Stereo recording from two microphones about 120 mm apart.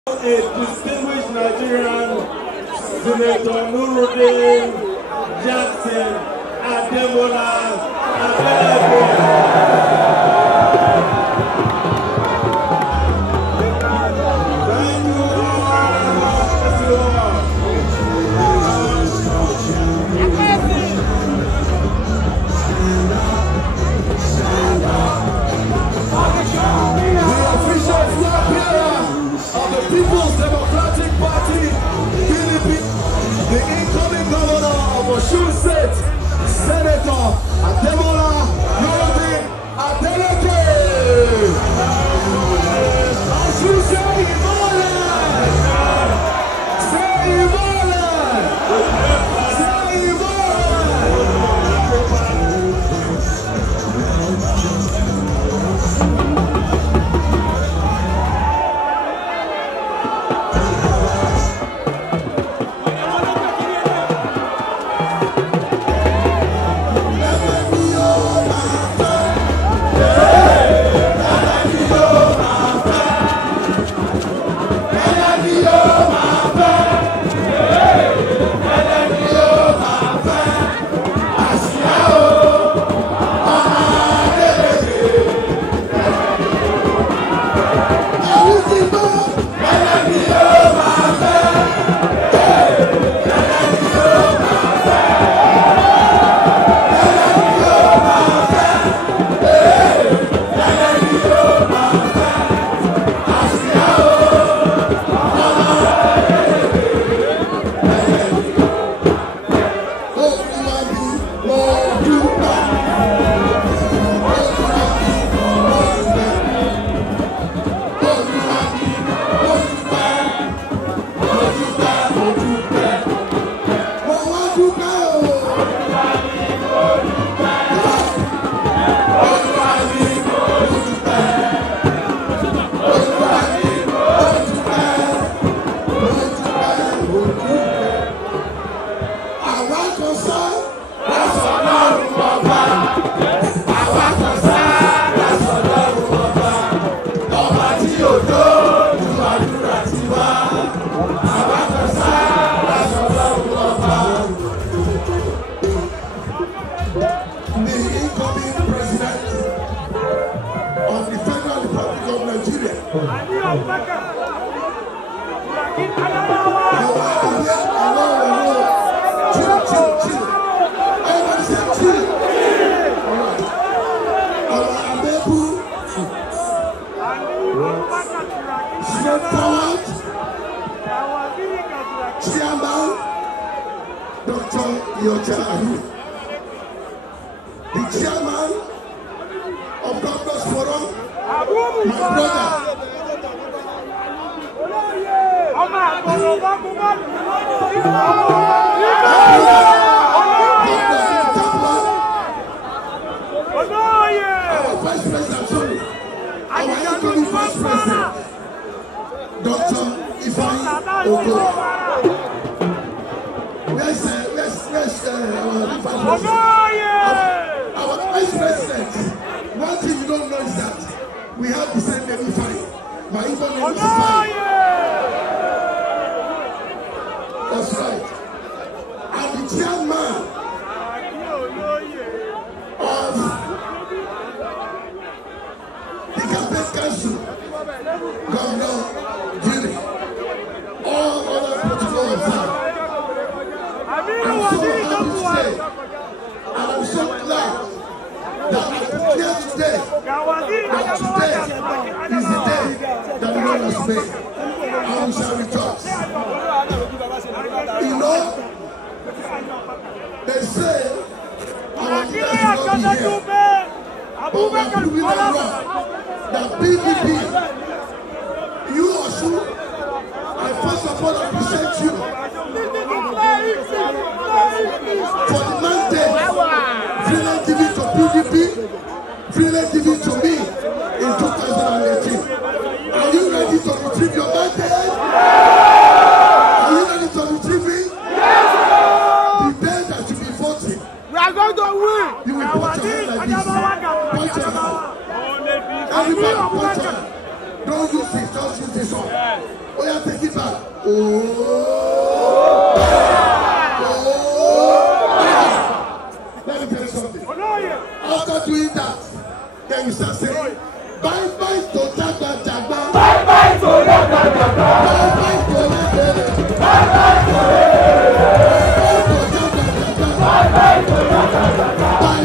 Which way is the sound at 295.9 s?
30° right (ahead or behind).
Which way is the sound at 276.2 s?
15° left (ahead or behind).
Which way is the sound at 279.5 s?
35° right (ahead or behind).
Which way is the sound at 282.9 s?
30° right (ahead or behind).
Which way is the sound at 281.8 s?
35° right (ahead or behind).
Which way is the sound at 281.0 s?
30° right (ahead or behind).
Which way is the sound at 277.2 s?
30° right (ahead or behind).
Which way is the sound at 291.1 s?
10° left (ahead or behind).